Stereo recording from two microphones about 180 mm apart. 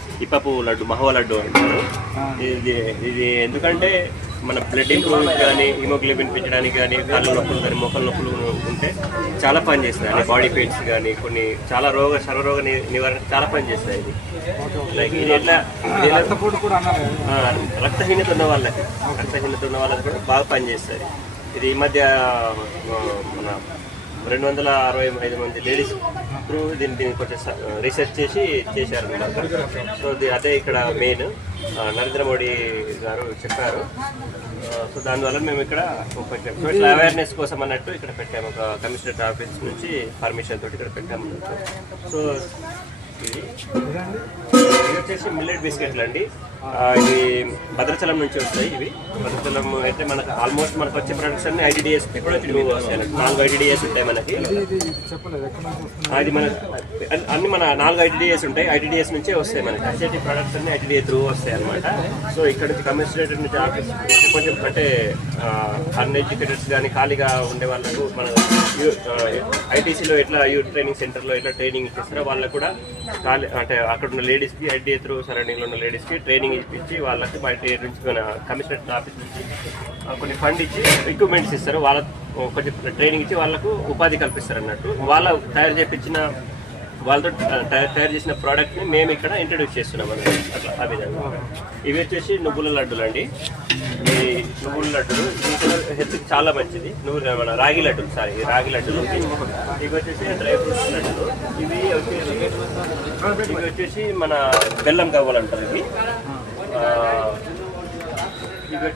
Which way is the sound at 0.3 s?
25° left (ahead or behind).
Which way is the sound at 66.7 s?
20° left (ahead or behind).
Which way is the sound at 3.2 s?
20° left (ahead or behind).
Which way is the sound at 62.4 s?
20° left (ahead or behind).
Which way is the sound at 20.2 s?
15° left (ahead or behind).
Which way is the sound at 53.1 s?
30° left (ahead or behind).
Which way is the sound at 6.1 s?
20° left (ahead or behind).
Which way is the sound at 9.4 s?
20° left (ahead or behind).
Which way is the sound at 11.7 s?
20° left (ahead or behind).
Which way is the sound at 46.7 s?
20° left (ahead or behind).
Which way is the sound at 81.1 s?
20° left (ahead or behind).